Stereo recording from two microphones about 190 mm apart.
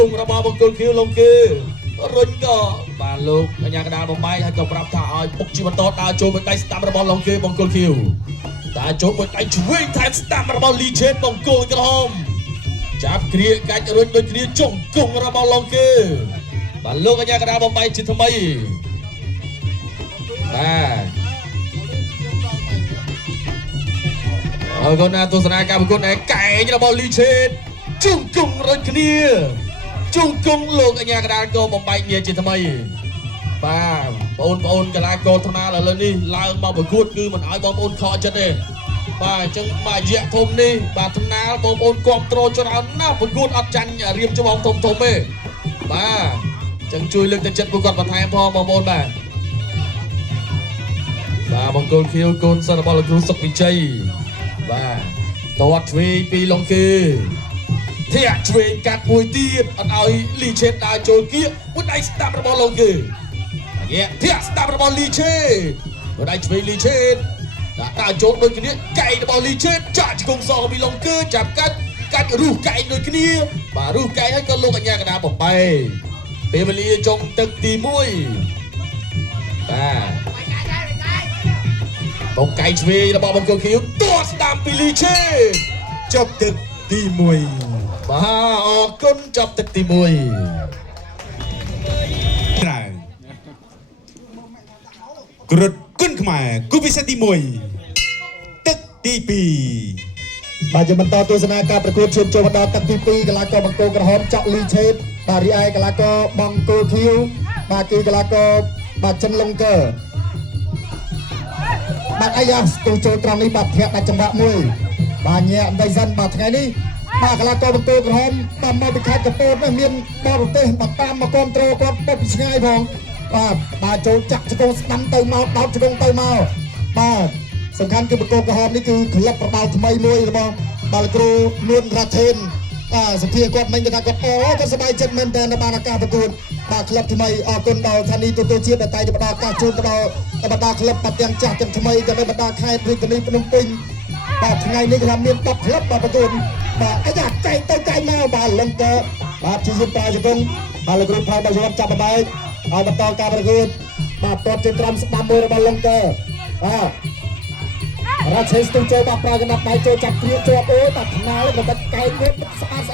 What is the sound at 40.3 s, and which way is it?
Speech, 55° left (ahead or behind).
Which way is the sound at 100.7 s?
40° left (ahead or behind).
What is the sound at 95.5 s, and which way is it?
A man's voice, 40° left (ahead or behind).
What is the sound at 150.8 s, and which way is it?
Speech, 40° left (ahead or behind).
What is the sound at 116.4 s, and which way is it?
Speech, 50° left (ahead or behind).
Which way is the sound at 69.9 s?
55° left (ahead or behind).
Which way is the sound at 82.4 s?
55° left (ahead or behind).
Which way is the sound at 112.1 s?
50° left (ahead or behind).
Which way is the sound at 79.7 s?
55° left (ahead or behind).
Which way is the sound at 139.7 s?
45° left (ahead or behind).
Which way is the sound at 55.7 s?
55° left (ahead or behind).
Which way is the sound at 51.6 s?
55° left (ahead or behind).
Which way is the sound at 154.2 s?
45° left (ahead or behind).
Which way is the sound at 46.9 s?
55° left (ahead or behind).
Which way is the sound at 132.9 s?
40° left (ahead or behind).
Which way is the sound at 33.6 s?
45° left (ahead or behind).